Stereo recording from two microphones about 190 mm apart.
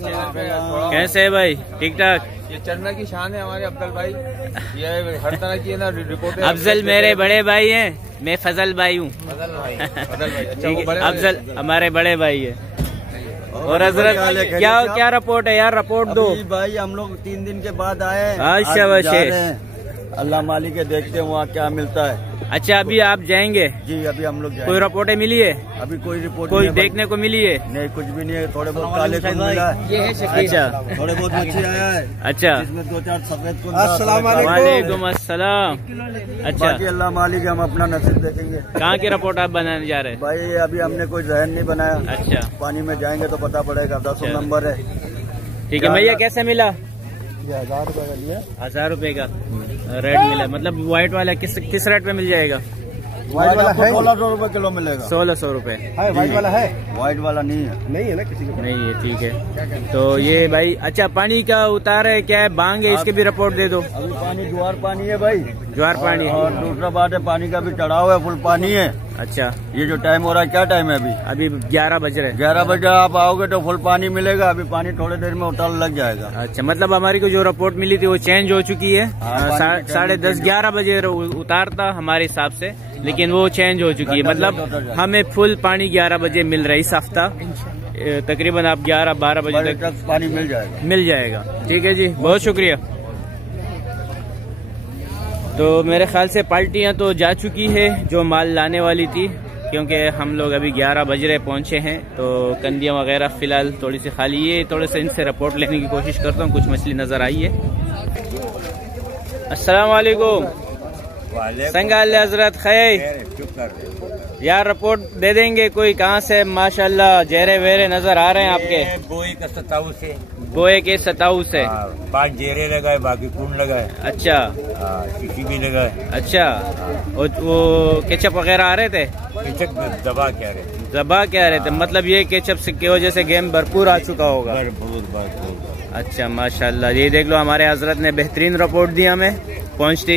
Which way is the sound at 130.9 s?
10° right (ahead or behind).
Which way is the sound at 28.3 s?
Centre (ahead or behind).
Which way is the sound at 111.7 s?
10° right (ahead or behind).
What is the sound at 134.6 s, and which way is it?
Speech, 50° right (ahead or behind).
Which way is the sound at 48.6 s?
15° right (ahead or behind).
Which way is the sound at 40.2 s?
15° left (ahead or behind).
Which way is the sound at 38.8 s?
5° left (ahead or behind).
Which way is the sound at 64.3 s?
25° left (ahead or behind).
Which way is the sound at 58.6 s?
20° right (ahead or behind).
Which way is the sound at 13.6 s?
Centre (ahead or behind).